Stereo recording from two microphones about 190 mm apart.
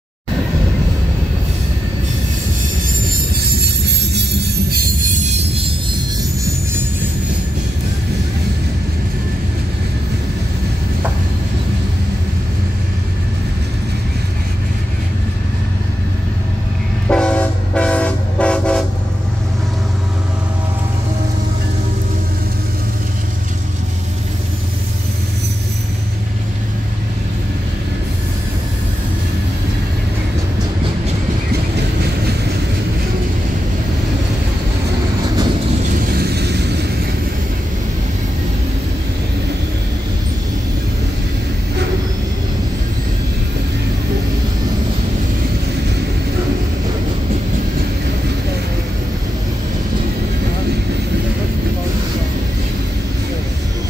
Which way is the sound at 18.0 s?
5° left (ahead or behind).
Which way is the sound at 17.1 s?
5° left (ahead or behind).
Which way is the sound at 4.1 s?
60° right (ahead or behind).